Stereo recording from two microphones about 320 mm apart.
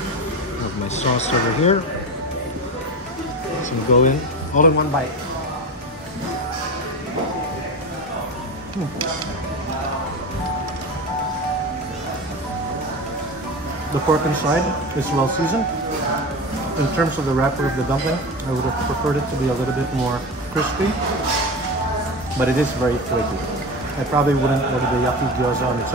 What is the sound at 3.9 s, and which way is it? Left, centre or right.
Speech, left.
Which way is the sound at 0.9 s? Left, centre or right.
Centre.